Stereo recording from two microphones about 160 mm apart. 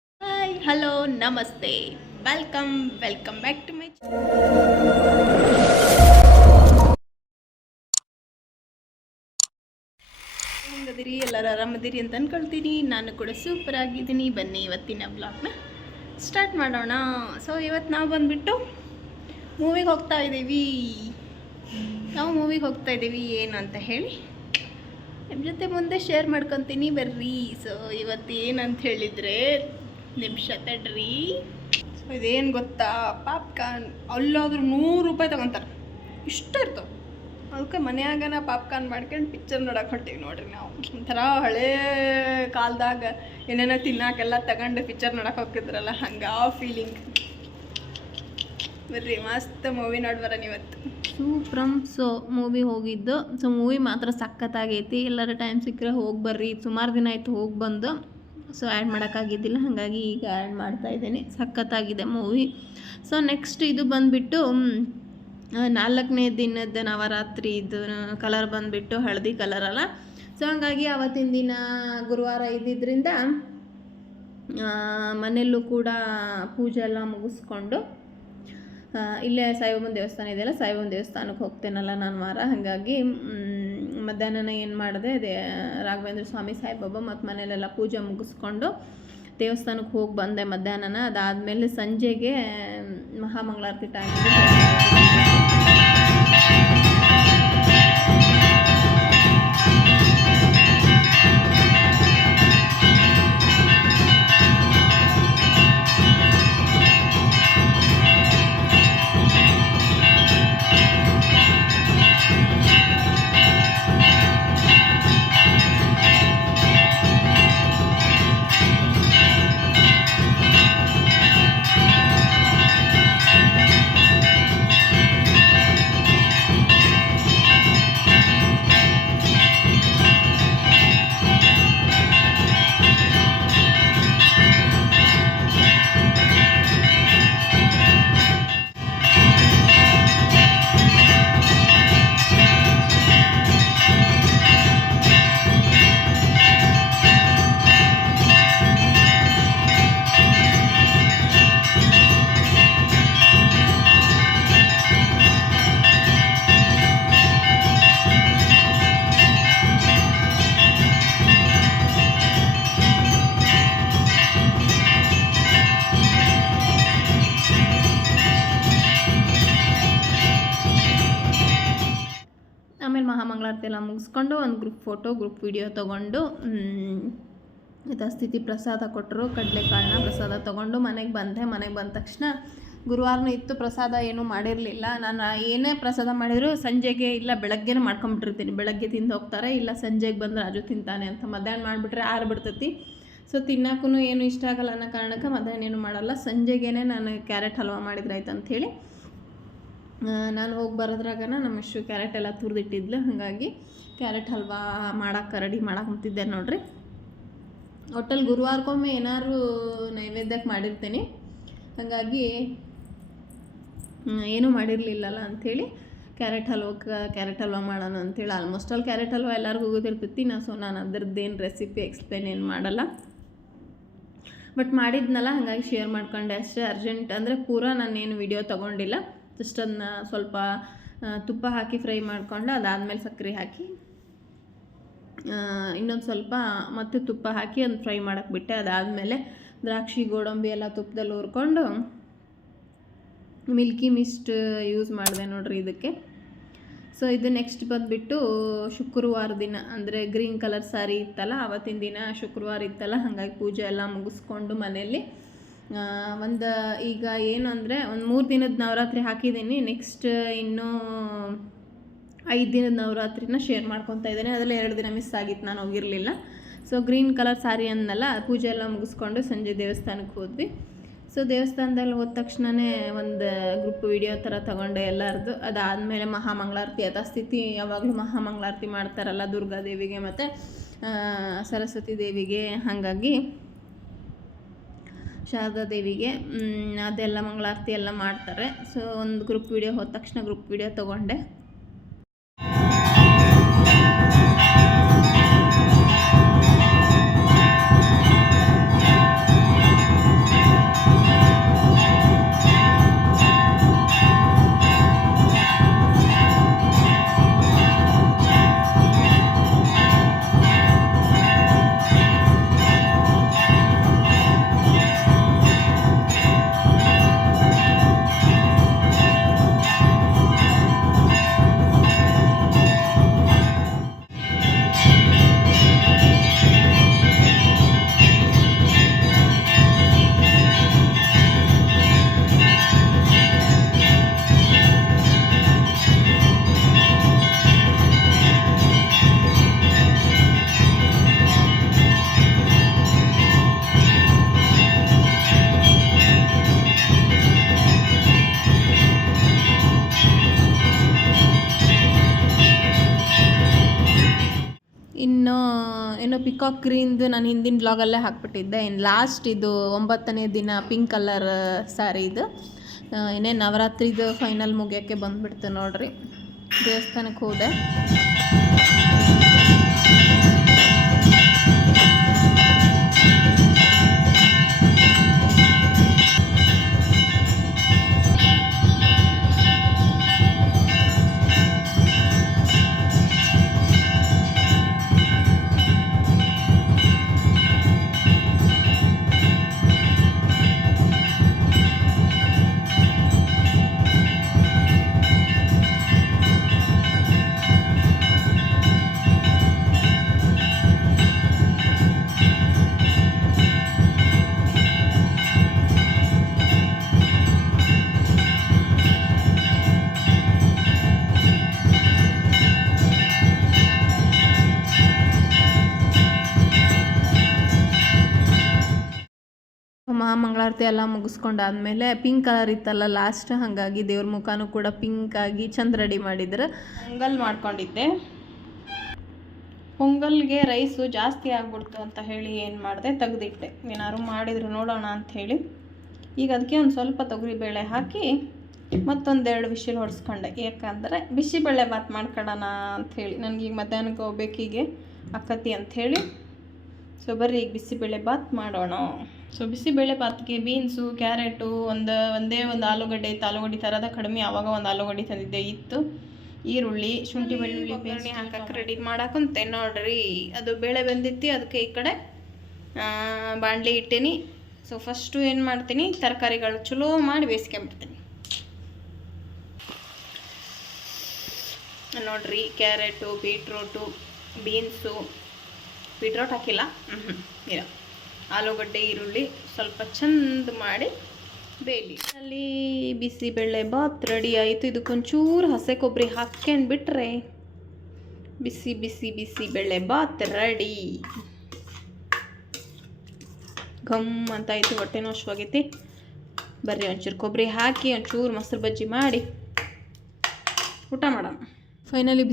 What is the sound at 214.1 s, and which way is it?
A woman's voice, 10° left (ahead or behind).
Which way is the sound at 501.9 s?
30° left (ahead or behind).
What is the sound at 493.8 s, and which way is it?
Speech, centre (ahead or behind).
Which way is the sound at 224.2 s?
10° left (ahead or behind).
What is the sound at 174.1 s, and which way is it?
A woman's voice, 10° left (ahead or behind).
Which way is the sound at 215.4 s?
15° left (ahead or behind).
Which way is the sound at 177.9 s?
20° left (ahead or behind).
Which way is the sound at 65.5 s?
10° left (ahead or behind).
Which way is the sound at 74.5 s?
10° left (ahead or behind).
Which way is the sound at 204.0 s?
30° left (ahead or behind).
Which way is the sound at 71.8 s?
20° left (ahead or behind).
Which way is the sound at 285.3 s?
20° left (ahead or behind).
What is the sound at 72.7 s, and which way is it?
A woman's voice, 20° left (ahead or behind).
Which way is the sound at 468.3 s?
10° left (ahead or behind).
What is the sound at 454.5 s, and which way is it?
A woman's voice, centre (ahead or behind).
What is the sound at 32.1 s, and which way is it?
Speech, 5° left (ahead or behind).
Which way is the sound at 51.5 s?
10° left (ahead or behind).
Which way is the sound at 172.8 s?
10° left (ahead or behind).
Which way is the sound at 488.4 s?
Centre (ahead or behind).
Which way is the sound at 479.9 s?
5° left (ahead or behind).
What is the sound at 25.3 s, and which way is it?
Speech, 5° right (ahead or behind).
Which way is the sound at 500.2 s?
15° right (ahead or behind).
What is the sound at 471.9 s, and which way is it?
Speech, 10° left (ahead or behind).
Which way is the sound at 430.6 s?
Centre (ahead or behind).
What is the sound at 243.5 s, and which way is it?
A woman's voice, 15° left (ahead or behind).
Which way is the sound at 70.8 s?
15° left (ahead or behind).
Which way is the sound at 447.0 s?
5° left (ahead or behind).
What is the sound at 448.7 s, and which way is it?
A woman's voice, 5° right (ahead or behind).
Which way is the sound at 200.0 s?
20° left (ahead or behind).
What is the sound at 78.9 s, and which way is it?
A woman's voice, 15° left (ahead or behind).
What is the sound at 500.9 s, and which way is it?
Speech, centre (ahead or behind).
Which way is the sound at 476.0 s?
10° left (ahead or behind).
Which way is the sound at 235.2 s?
20° left (ahead or behind).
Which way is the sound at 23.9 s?
10° right (ahead or behind).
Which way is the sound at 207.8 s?
25° left (ahead or behind).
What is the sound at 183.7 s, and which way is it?
A woman's voice, centre (ahead or behind).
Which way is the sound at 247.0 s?
10° left (ahead or behind).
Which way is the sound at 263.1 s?
10° left (ahead or behind).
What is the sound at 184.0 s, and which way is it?
A woman's voice, 15° left (ahead or behind).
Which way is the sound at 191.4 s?
15° left (ahead or behind).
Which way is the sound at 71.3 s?
25° left (ahead or behind).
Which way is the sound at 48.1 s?
Centre (ahead or behind).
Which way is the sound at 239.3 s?
10° left (ahead or behind).